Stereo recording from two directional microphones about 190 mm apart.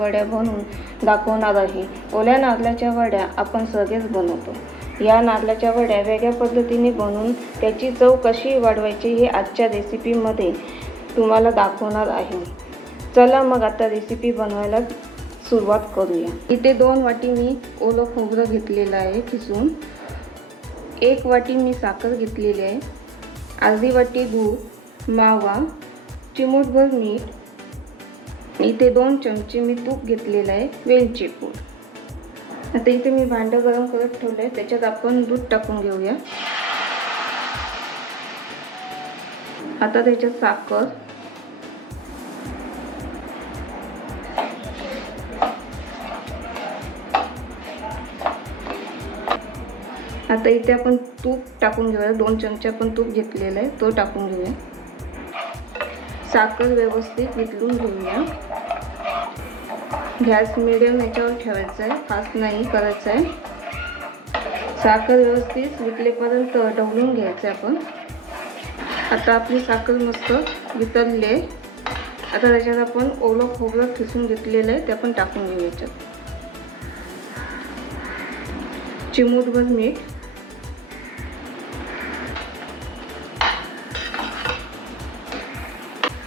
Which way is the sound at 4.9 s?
5° right (ahead or behind).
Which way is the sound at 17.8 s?
55° right (ahead or behind).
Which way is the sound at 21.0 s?
60° right (ahead or behind).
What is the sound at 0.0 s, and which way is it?
A woman's voice, centre (ahead or behind).